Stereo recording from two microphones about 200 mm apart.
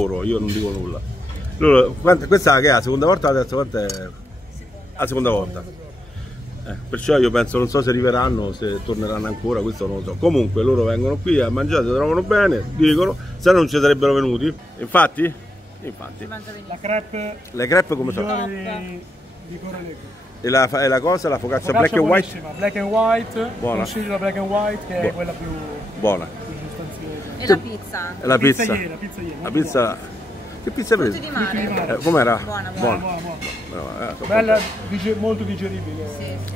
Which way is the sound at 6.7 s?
5° left (ahead or behind).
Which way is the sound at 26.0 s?
10° left (ahead or behind).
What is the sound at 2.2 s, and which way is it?
Speech, 15° left (ahead or behind).